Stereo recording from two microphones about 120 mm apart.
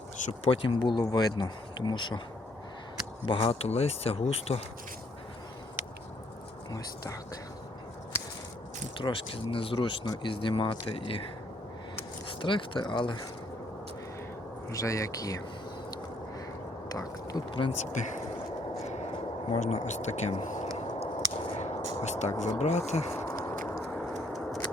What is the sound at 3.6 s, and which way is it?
Speech, 60° left (ahead or behind).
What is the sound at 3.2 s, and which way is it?
Speech, 45° left (ahead or behind).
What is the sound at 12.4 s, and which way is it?
Speech, 45° left (ahead or behind).